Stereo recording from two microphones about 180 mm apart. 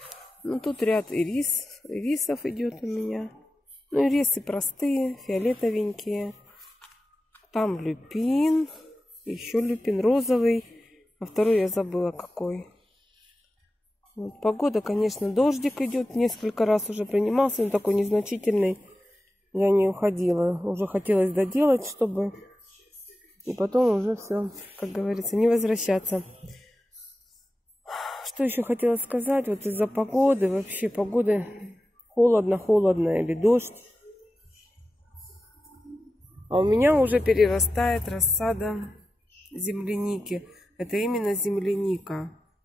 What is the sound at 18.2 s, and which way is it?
Speech, 5° right (ahead or behind).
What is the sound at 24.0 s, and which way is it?
A man's voice, 15° right (ahead or behind).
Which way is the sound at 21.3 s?
15° right (ahead or behind).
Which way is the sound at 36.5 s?
25° right (ahead or behind).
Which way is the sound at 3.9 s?
Centre (ahead or behind).